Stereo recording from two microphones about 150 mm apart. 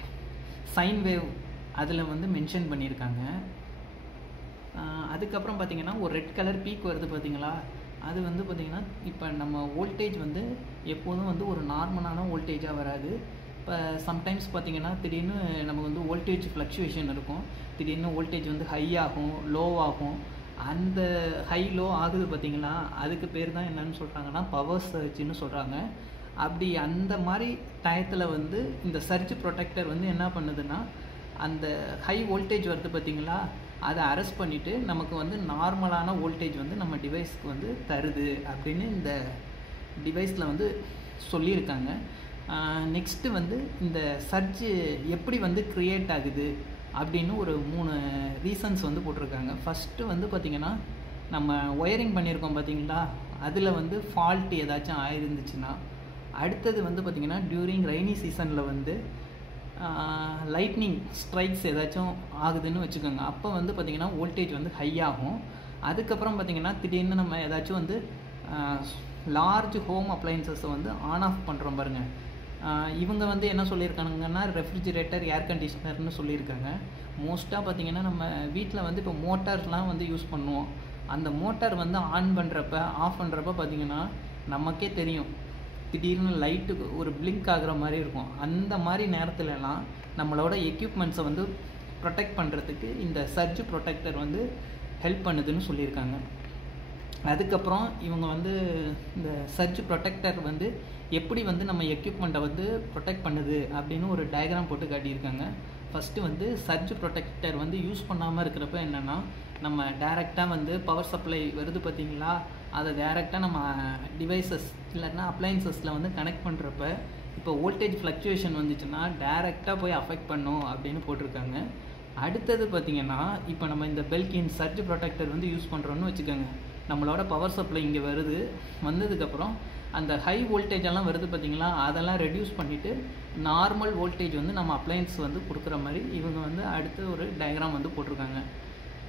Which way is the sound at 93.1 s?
30° right (ahead or behind).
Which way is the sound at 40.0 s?
30° right (ahead or behind).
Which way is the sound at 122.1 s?
30° right (ahead or behind).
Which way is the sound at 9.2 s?
35° right (ahead or behind).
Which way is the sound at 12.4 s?
35° right (ahead or behind).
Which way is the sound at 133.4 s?
35° right (ahead or behind).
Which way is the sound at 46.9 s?
30° right (ahead or behind).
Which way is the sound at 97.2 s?
40° right (ahead or behind).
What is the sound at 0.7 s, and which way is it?
A woman's voice, 35° right (ahead or behind).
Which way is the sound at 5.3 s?
40° right (ahead or behind).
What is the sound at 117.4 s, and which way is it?
Speech, 35° right (ahead or behind).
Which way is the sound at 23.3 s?
40° right (ahead or behind).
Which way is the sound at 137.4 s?
30° right (ahead or behind).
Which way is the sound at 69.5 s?
30° right (ahead or behind).